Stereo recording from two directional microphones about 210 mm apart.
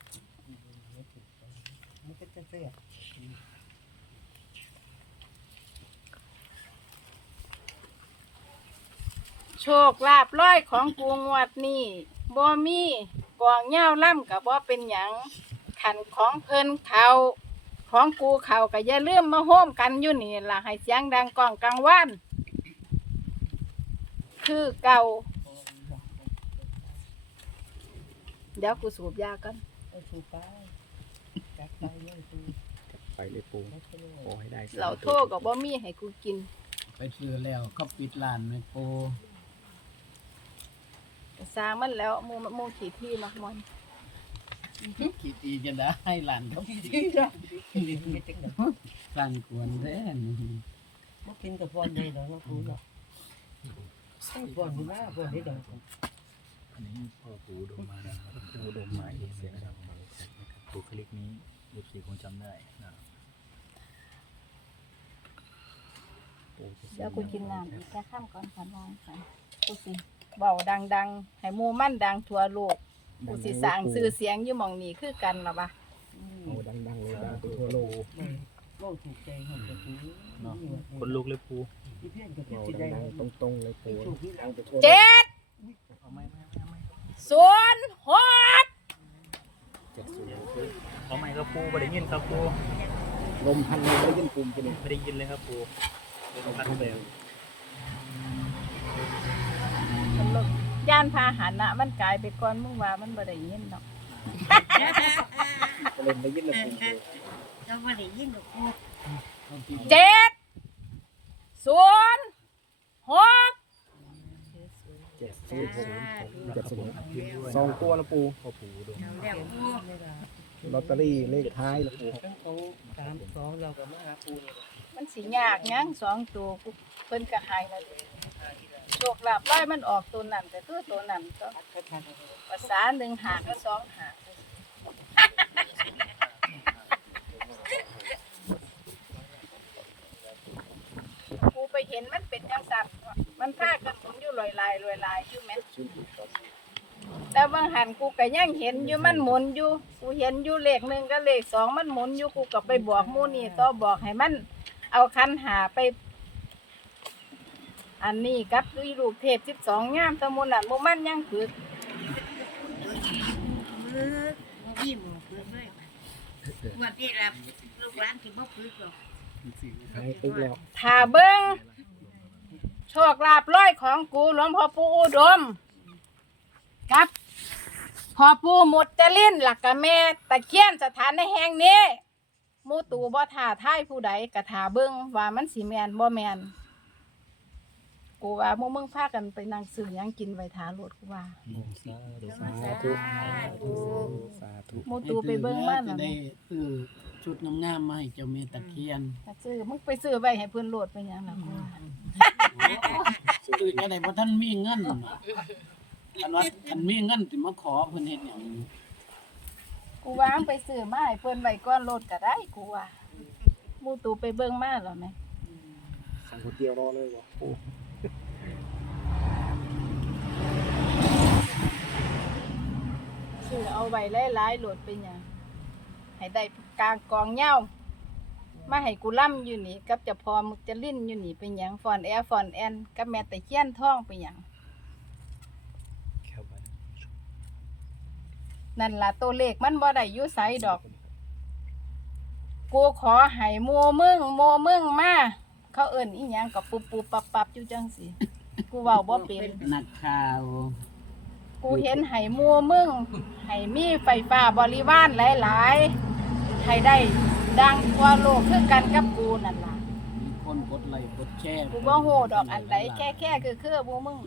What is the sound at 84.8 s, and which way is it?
Speech, 15° left (ahead or behind).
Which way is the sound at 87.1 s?
15° left (ahead or behind).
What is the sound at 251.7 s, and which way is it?
Speech, 5° left (ahead or behind).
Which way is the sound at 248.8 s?
5° left (ahead or behind).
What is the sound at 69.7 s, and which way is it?
Speech, 5° left (ahead or behind).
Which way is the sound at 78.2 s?
50° left (ahead or behind).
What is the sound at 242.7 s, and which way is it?
Speech, 5° left (ahead or behind).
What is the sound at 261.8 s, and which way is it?
Speech, 5° left (ahead or behind).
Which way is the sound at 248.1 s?
25° left (ahead or behind).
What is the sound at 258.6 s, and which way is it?
Speech, 5° left (ahead or behind).